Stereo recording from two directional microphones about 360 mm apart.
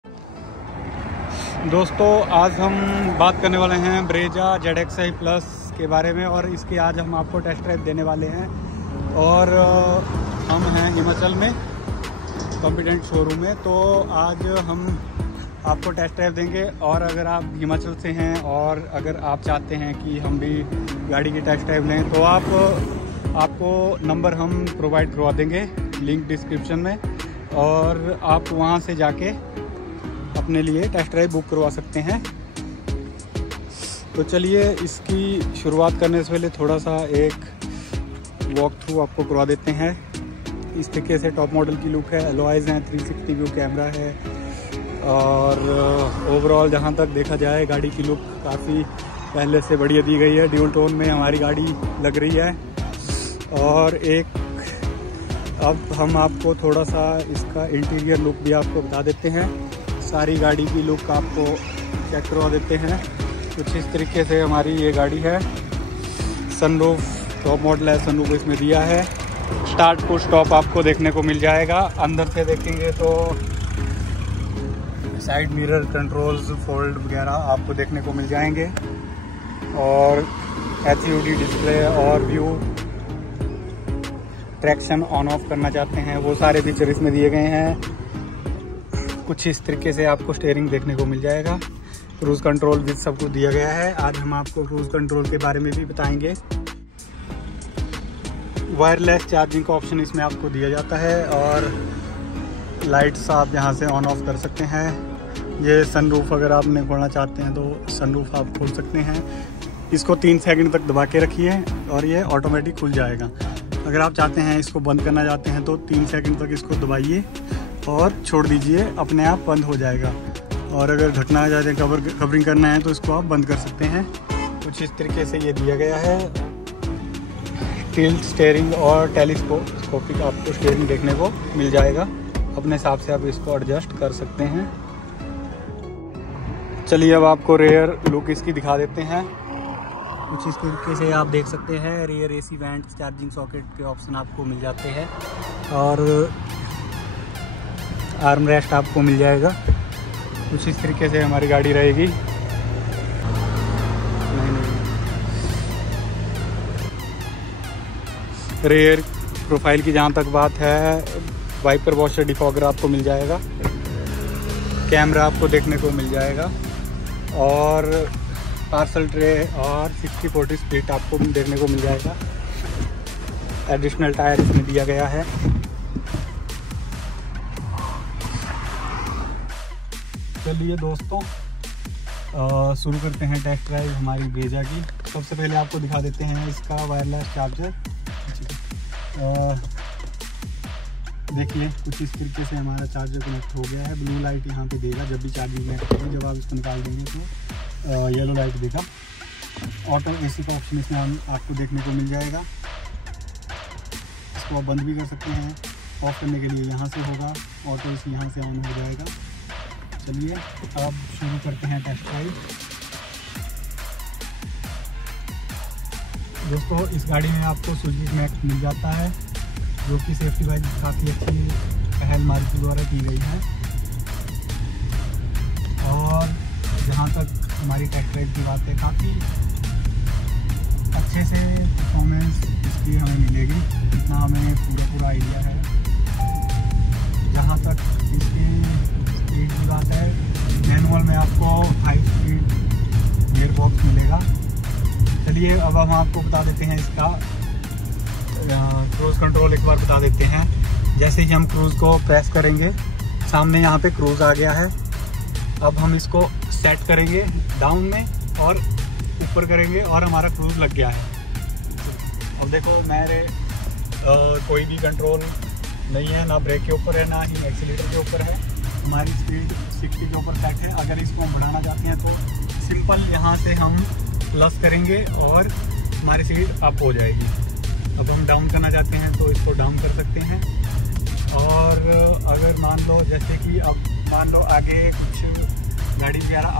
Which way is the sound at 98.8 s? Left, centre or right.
Centre.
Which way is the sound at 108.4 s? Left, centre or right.
Centre.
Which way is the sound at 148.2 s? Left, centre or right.
Centre.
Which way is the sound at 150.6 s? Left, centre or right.
Centre.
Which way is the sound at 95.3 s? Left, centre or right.
Centre.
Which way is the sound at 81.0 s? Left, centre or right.
Left.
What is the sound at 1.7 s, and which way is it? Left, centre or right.
Speech, centre.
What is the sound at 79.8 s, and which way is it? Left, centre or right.
Speech, centre.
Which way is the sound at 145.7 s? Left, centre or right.
Centre.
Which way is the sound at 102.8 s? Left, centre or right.
Centre.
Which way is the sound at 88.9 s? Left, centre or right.
Centre.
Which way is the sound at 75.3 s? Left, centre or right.
Centre.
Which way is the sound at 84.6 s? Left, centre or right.
Centre.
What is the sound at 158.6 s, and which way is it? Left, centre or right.
Speech, centre.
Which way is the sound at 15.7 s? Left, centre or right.
Centre.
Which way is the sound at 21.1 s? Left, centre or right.
Centre.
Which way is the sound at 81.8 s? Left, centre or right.
Centre.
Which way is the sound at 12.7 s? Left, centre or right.
Centre.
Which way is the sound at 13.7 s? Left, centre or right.
Left.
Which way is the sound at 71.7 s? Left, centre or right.
Centre.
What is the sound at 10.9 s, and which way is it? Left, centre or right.
Speech, centre.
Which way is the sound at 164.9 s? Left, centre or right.
Centre.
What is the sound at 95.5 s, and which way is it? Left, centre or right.
Speech, centre.